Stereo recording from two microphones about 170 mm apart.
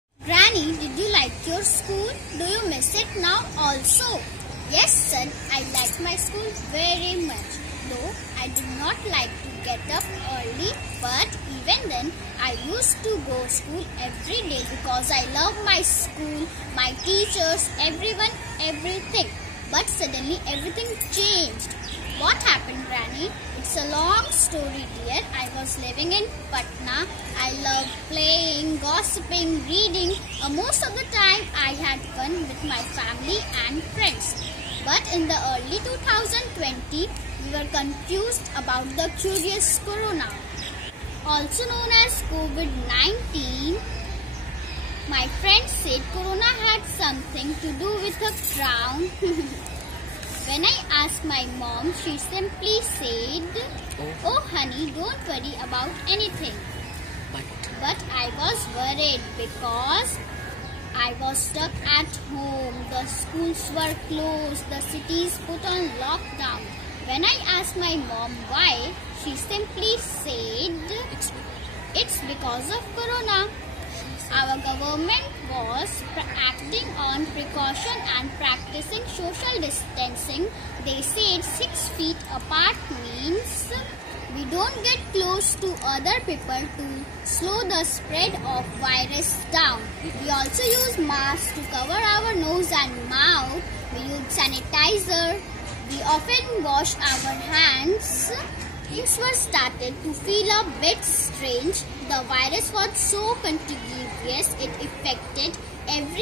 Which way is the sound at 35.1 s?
30° left (ahead or behind).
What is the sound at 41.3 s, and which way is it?
A child's voice, 35° left (ahead or behind).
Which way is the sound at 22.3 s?
35° left (ahead or behind).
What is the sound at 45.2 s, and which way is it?
Speech, 30° left (ahead or behind).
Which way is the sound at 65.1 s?
35° left (ahead or behind).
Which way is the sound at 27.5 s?
10° left (ahead or behind).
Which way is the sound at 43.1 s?
35° left (ahead or behind).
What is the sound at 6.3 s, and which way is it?
Speech, 40° left (ahead or behind).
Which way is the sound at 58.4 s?
30° left (ahead or behind).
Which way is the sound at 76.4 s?
35° left (ahead or behind).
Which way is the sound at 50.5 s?
30° left (ahead or behind).